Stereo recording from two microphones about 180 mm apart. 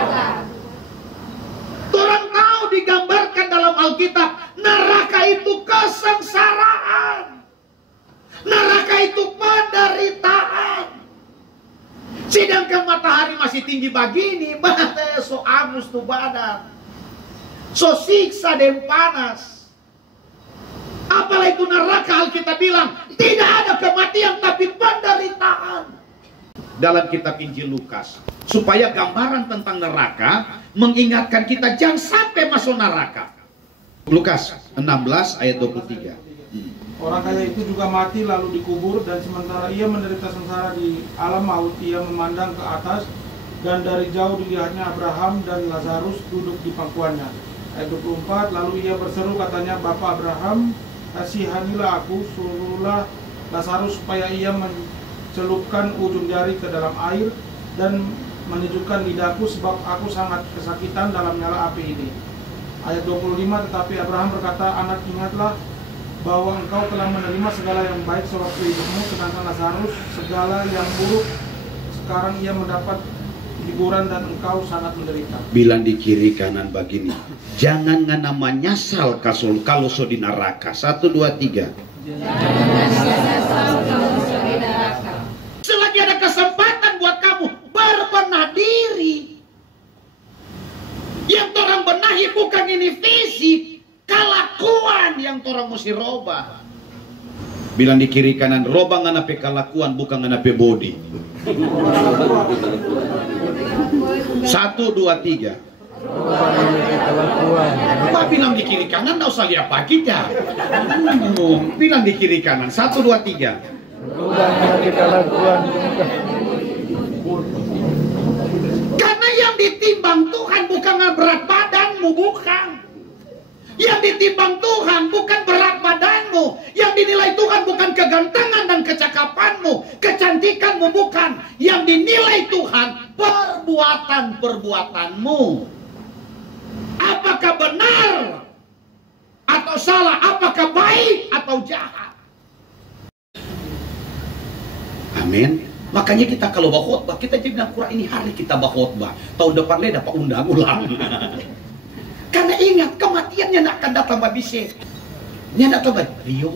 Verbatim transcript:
Turun tahu digambarkan dalam Alkitab, neraka itu kesengsaraan. Neraka itu penderitaan. Sedangkan matahari masih tinggi begini, bate so angus tu badan. So siksa dan panas. Apalah itu neraka, Alkitab bilang, tidak ada kematian tapi penderitaan. Dalam kitab Injil Lukas, supaya gambaran tentang neraka mengingatkan kita jangan sampai masuk neraka. Lukas enam belas ayat dua puluh tiga. Orang kaya itu juga mati lalu dikubur, dan sementara ia menderita sengsara di alam maut, ia memandang ke atas, dan dari jauh dilihatnya Abraham dan Lazarus duduk di pangkuannya. Ayat dua puluh empat, lalu ia berseru katanya, Bapa Abraham, kasihanilah aku, suruhlah Lazarus supaya ia mencelupkan ujung jari ke dalam air dan menunjukkan lidahku, sebab aku sangat kesakitan dalam nyala api ini. Ayat dua puluh lima, tetapi Abraham berkata, anak, ingatlah bahwa engkau telah menerima segala yang baik sewaktu hidupmu, sedangkan Lazarus segala yang buruk. Sekarang ia mendapat hiburan dan engkau sangat menderita. Bilang di kiri kanan begini, jangan ngana menyesal kalau so di neraka. Satu dua tiga. Jangan menyesal kalau so di neraka. Selagi ada kesempatan buat kamu berbenah diri. Yang orang benahi bukan ini fisik, kelakuan yang orang mesti robah. Bilang di kiri kanan, robah nganape kelakuan bukan nganape body. Satu dua tiga. Apa bilang di kiri kanan, nggak usah lihat apa kita. Hmm, bilang di kiri kanan. Satu dua tiga. Karena yang ditimbang Tuhan bukan berat badanmu, bukan. Yang ditimbang Tuhan bukan berat badanmu. Yang dinilai Tuhan bukan kegantengan dan kecakapanmu, kecantikanmu, bukan. Yang dinilai Tuhan perbuatan-perbuatanmu. Apakah benar atau salah? Apakah baik atau jahat? Amin. Makanya kita kalau berkhotbah, kita jadi bilang, kurang ini hari kita berkhotbah, tahun depan le dapat undang ulang. Karena ingat, kematiannya nak akan datang babise. Nya nak tahu Rio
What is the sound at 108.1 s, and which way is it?
A man's voice, 20° right (ahead or behind).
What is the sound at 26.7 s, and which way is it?
A man's voice, 15° right (ahead or behind).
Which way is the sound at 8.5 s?
20° right (ahead or behind).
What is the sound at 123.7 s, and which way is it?
Speech, 20° right (ahead or behind).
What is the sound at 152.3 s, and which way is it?
A woman's voice, 20° right (ahead or behind).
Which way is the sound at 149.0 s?
20° right (ahead or behind).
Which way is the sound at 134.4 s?
20° right (ahead or behind).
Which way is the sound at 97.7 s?
20° right (ahead or behind).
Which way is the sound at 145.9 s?
20° right (ahead or behind).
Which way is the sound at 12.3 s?
20° right (ahead or behind).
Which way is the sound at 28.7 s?
20° right (ahead or behind).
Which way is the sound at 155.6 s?
20° right (ahead or behind).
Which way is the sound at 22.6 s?
20° right (ahead or behind).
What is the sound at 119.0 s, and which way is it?
Speech, 20° right (ahead or behind).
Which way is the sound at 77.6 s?
20° right (ahead or behind).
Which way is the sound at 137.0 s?
20° right (ahead or behind).